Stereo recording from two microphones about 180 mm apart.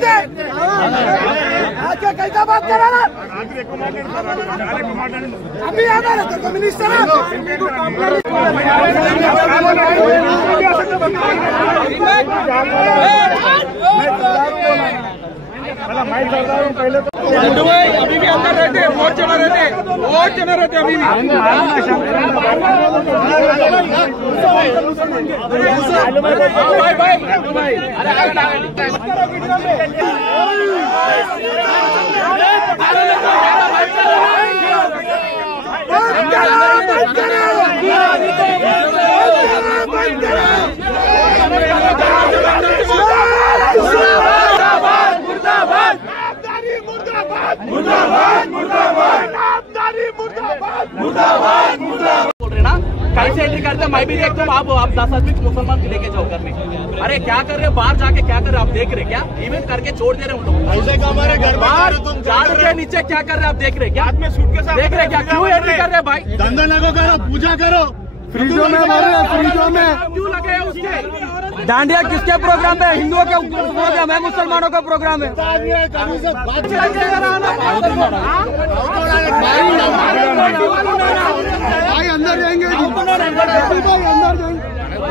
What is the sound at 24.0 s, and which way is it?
Chatter, 40° left (ahead or behind).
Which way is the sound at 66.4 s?
40° left (ahead or behind).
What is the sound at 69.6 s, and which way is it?
A man's voice, 50° left (ahead or behind).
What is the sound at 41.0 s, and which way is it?
Chatter, 45° right (ahead or behind).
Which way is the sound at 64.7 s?
10° right (ahead or behind).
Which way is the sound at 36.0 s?
Centre (ahead or behind).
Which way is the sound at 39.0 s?
35° right (ahead or behind).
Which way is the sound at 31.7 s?
25° right (ahead or behind).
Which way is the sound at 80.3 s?
10° left (ahead or behind).